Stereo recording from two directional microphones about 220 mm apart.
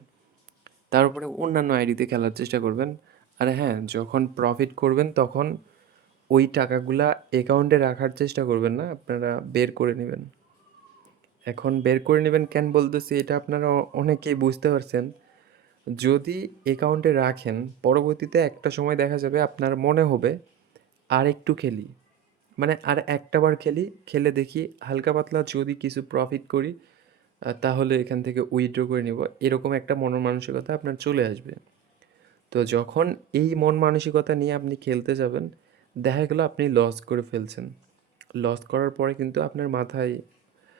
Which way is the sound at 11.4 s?
50° right (ahead or behind).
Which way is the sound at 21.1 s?
50° right (ahead or behind).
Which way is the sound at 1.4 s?
40° right (ahead or behind).